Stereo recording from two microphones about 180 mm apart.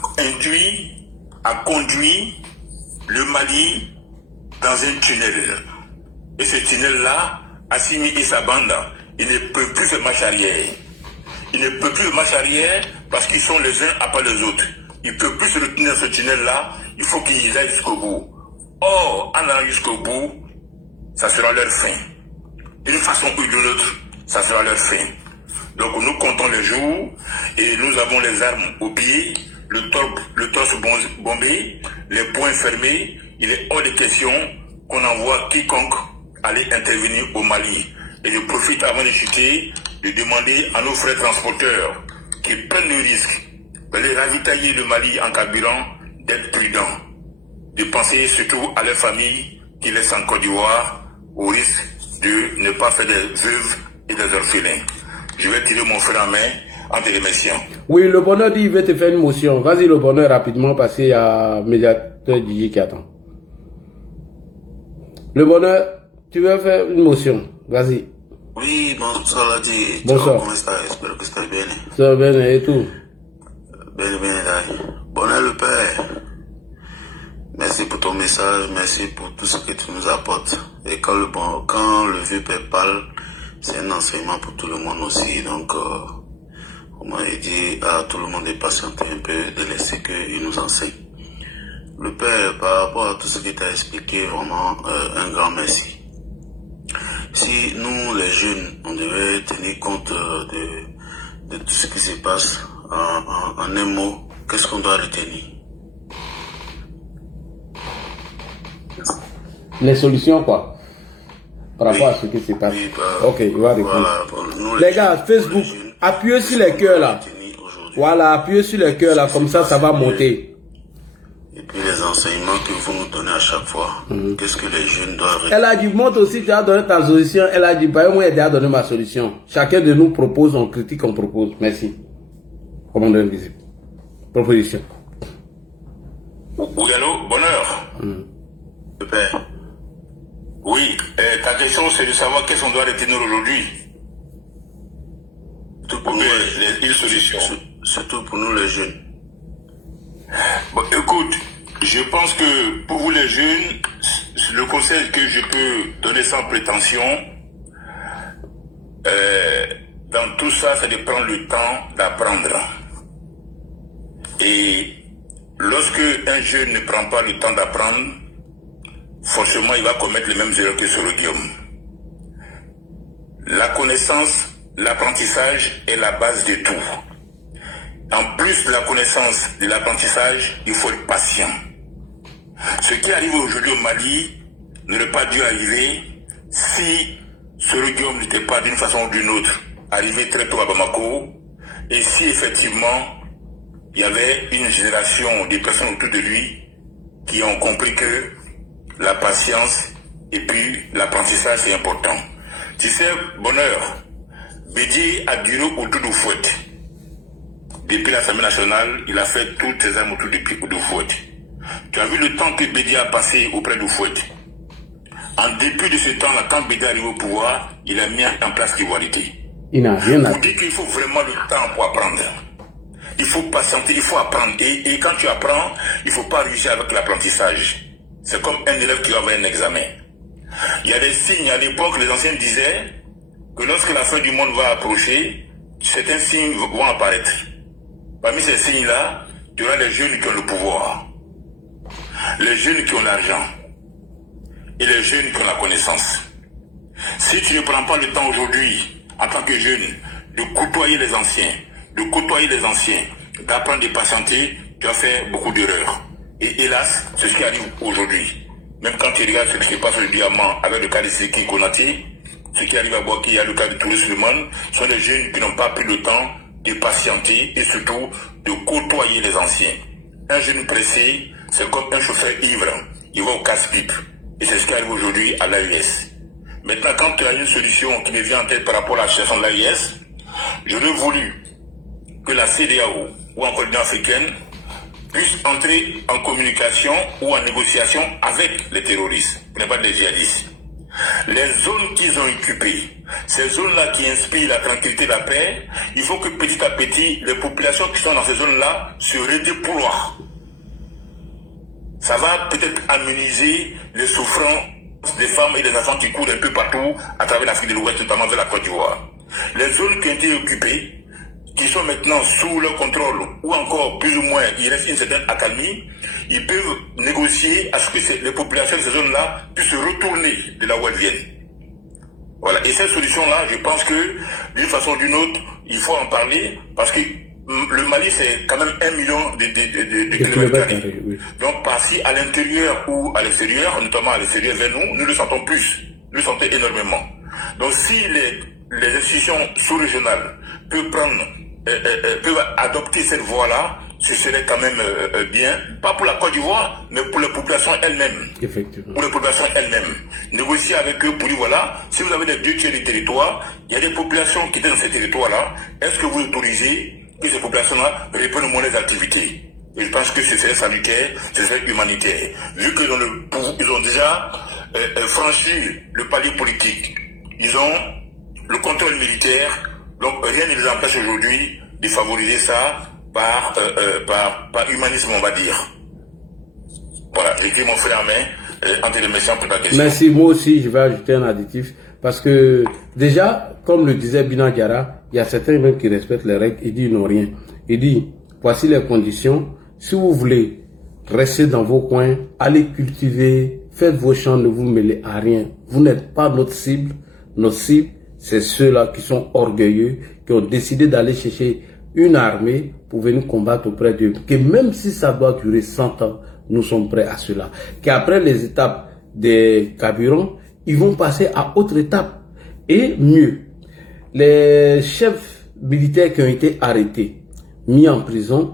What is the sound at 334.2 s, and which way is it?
A man's voice, 15° right (ahead or behind).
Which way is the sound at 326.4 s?
20° left (ahead or behind).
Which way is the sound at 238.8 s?
15° left (ahead or behind).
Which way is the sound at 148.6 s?
15° right (ahead or behind).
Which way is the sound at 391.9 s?
15° right (ahead or behind).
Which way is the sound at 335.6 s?
15° right (ahead or behind).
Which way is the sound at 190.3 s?
15° left (ahead or behind).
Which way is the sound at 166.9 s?
20° left (ahead or behind).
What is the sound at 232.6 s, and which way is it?
A man's voice, 20° left (ahead or behind).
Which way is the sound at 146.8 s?
15° right (ahead or behind).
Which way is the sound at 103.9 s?
15° left (ahead or behind).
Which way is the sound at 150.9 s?
15° left (ahead or behind).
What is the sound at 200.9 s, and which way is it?
A man's voice, 20° left (ahead or behind).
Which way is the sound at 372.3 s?
20° left (ahead or behind).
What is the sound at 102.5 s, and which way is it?
Speech, 20° left (ahead or behind).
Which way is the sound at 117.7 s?
15° left (ahead or behind).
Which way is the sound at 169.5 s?
20° left (ahead or behind).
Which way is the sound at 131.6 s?
Centre (ahead or behind).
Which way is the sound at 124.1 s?
15° right (ahead or behind).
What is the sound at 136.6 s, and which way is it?
A man's voice, 20° left (ahead or behind).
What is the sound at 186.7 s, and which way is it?
A woman's voice, 15° right (ahead or behind).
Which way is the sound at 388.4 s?
15° right (ahead or behind).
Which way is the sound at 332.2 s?
20° left (ahead or behind).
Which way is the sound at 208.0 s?
15° left (ahead or behind).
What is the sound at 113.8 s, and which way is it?
Speech, 20° left (ahead or behind).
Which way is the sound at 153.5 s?
20° left (ahead or behind).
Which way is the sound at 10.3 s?
15° right (ahead or behind).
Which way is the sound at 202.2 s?
15° left (ahead or behind).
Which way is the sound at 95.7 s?
15° right (ahead or behind).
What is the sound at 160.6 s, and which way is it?
A man's voice, 20° left (ahead or behind).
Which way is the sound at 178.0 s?
20° left (ahead or behind).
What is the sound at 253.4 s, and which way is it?
A man's voice, 20° left (ahead or behind).